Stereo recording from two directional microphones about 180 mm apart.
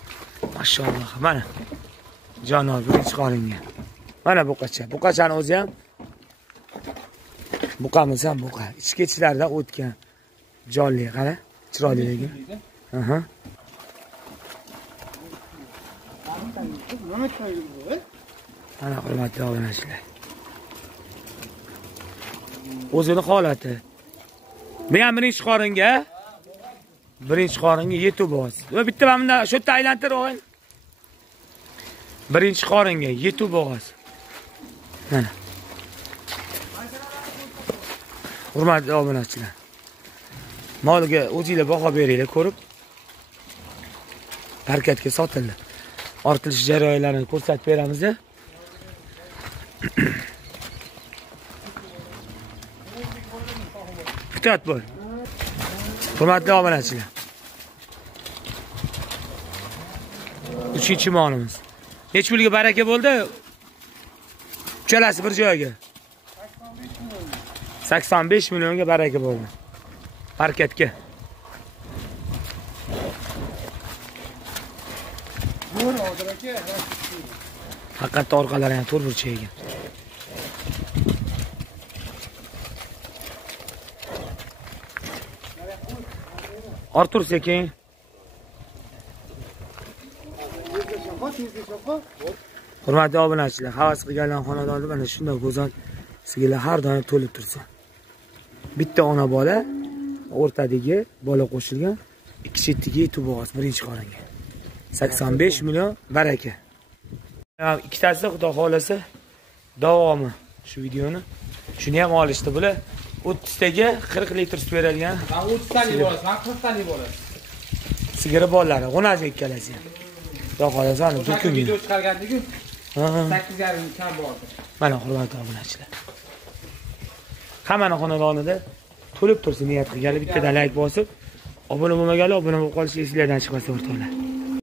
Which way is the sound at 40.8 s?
15° left (ahead or behind).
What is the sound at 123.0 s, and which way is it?
Speech, 10° left (ahead or behind).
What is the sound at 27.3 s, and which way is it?
Speech, 5° left (ahead or behind).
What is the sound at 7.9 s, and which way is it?
Speech, 30° left (ahead or behind).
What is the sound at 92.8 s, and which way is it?
Speech, 15° left (ahead or behind).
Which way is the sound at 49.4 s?
5° left (ahead or behind).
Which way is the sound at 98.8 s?
15° left (ahead or behind).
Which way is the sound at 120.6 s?
15° left (ahead or behind).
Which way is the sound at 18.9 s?
5° left (ahead or behind).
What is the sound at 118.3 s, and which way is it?
Speech, 10° left (ahead or behind).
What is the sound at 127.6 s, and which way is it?
Speech, 5° left (ahead or behind).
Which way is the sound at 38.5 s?
10° left (ahead or behind).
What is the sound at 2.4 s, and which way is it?
Speech, 5° left (ahead or behind).